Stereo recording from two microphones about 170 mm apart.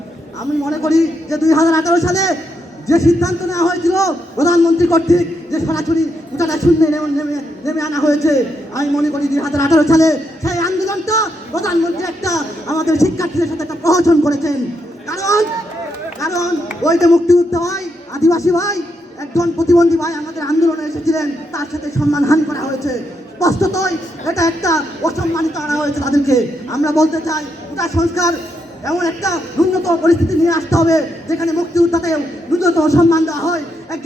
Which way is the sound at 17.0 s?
20° left (ahead or behind).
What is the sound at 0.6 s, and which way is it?
A man's voice, 20° left (ahead or behind).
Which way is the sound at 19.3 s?
20° left (ahead or behind).